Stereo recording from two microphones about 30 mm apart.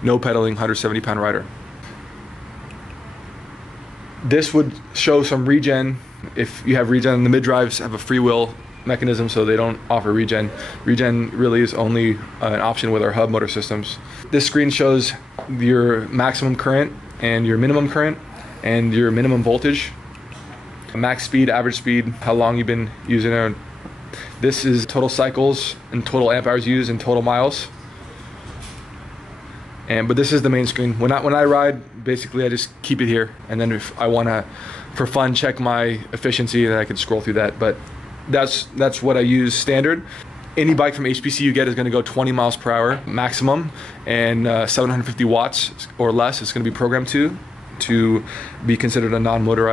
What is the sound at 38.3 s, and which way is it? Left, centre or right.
Speech, left.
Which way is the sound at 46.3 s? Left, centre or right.
Left.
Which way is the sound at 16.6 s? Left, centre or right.
Centre.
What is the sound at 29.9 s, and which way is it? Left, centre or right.
Speech, centre.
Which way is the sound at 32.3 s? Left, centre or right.
Left.